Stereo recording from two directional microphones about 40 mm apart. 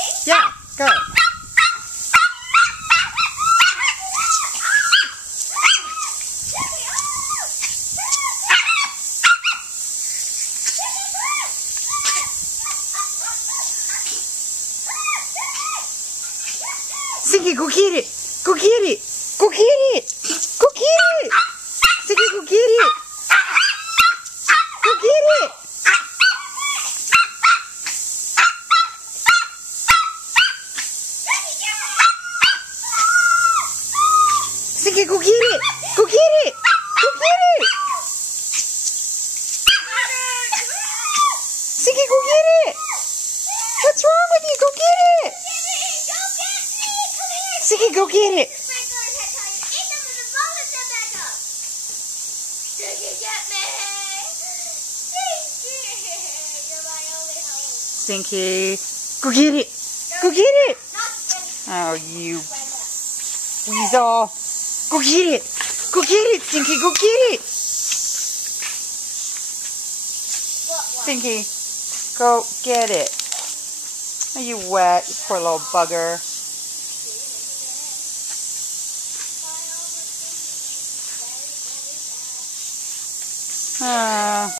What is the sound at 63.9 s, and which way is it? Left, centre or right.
Speech, left.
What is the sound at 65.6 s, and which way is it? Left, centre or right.
Snake, centre.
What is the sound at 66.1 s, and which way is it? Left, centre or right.
Speech, left.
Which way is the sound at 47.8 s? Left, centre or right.
Left.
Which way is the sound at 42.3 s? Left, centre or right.
Left.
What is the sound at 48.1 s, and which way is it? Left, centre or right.
Speech, left.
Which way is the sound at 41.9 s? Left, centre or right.
Left.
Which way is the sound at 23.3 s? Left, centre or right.
Centre.